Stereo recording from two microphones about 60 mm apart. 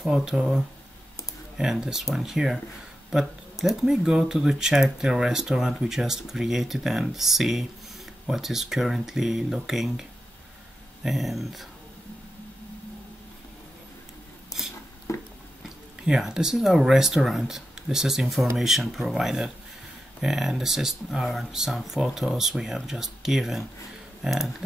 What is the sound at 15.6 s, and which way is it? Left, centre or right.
Speech, centre.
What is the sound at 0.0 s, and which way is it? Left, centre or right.
Speech, centre.